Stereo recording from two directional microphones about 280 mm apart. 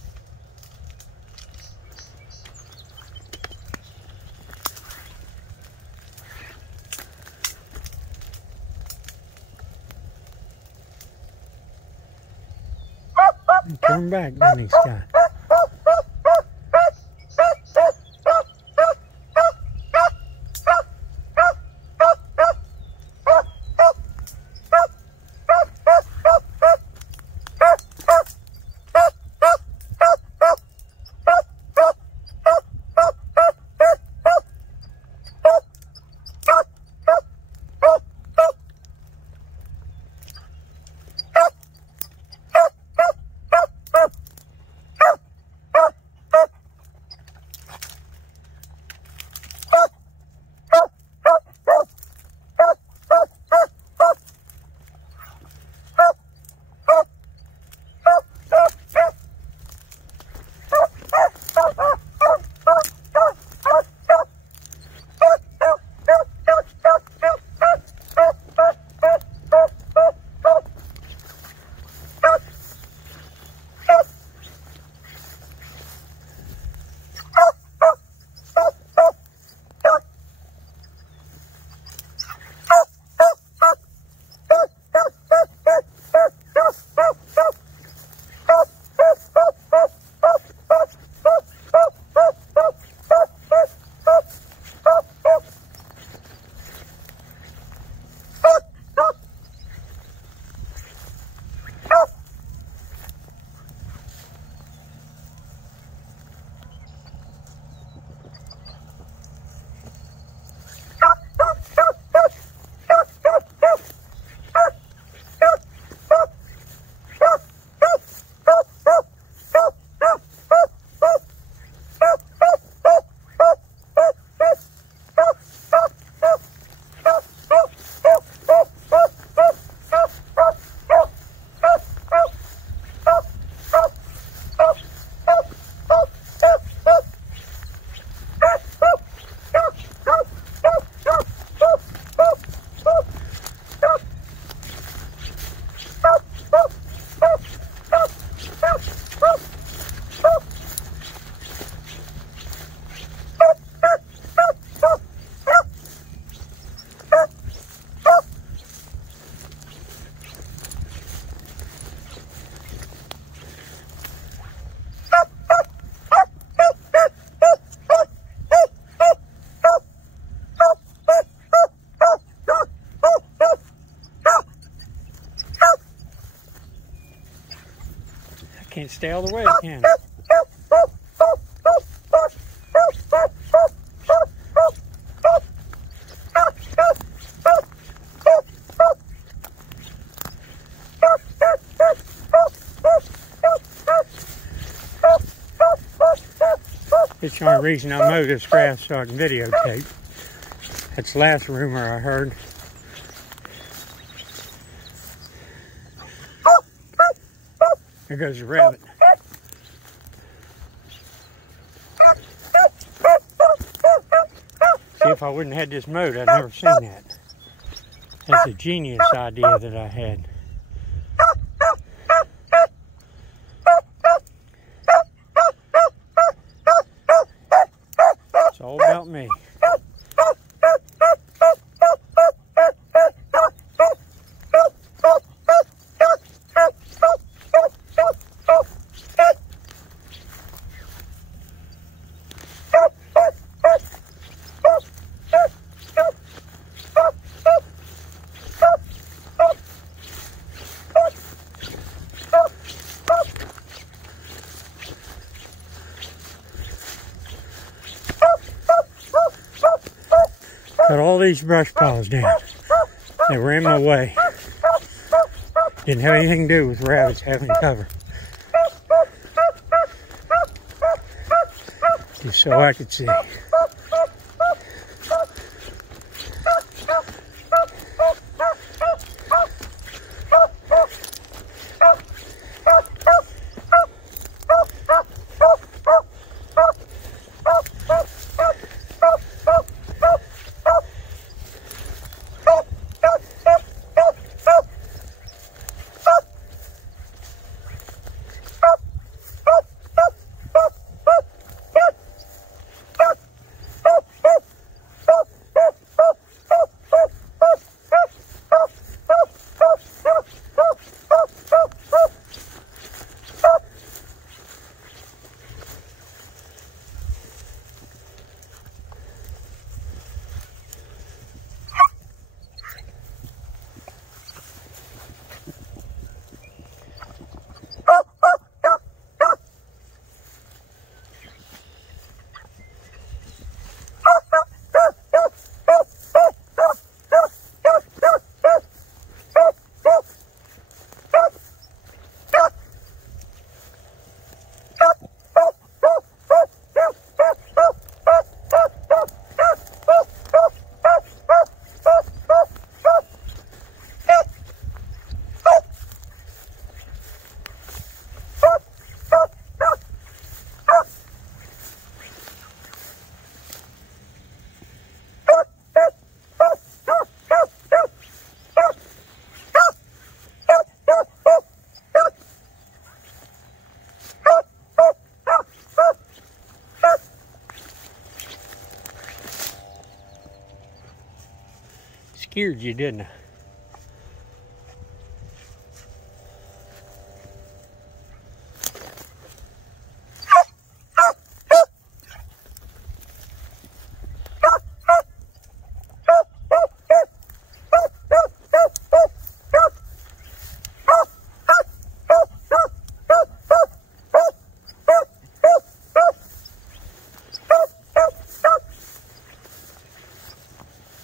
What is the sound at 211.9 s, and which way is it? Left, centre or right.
Dog, right.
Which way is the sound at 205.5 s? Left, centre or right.
Centre.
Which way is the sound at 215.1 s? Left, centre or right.
Centre.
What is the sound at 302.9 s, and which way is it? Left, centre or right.
Dog, centre.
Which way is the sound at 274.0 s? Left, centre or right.
Centre.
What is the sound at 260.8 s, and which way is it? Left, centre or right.
Bow-wow, centre.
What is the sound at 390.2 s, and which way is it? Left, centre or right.
Dog, centre.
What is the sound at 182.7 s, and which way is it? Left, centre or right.
Dog, centre.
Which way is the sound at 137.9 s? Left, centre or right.
Centre.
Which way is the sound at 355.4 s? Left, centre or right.
Centre.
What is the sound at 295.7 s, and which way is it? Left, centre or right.
Dog, centre.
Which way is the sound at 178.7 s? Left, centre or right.
Centre.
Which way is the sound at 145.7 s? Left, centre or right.
Centre.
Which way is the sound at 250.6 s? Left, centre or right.
Centre.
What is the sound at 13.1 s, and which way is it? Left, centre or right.
Bow-wow, centre.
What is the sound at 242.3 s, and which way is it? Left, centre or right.
Dog, centre.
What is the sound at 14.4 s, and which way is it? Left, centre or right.
Dog, centre.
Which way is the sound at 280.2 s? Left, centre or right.
Left.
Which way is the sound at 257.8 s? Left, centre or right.
Centre.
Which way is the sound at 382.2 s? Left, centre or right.
Centre.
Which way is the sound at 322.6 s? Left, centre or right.
Centre.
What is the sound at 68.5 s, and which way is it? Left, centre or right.
Dog, centre.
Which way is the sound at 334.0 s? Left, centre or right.
Centre.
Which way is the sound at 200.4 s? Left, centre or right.
Centre.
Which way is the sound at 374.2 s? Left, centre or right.
Centre.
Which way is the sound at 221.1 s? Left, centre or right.
Centre.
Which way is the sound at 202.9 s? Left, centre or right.
Centre.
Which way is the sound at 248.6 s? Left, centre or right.
Centre.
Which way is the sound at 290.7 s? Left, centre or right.
Centre.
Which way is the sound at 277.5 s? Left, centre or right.
Centre.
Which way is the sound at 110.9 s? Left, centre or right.
Centre.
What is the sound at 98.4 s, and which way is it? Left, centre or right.
Dog, centre.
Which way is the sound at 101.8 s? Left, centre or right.
Centre.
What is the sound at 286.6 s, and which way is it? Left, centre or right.
Fowl, centre.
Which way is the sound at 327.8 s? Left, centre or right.
Centre.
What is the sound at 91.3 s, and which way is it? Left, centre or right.
Dog, centre.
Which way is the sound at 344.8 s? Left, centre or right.
Centre.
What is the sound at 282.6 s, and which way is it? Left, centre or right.
Fowl, left.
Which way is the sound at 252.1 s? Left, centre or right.
Centre.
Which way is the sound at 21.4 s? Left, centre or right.
Centre.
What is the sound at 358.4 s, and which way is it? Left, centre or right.
Dog, centre.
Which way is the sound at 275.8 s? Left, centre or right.
Centre.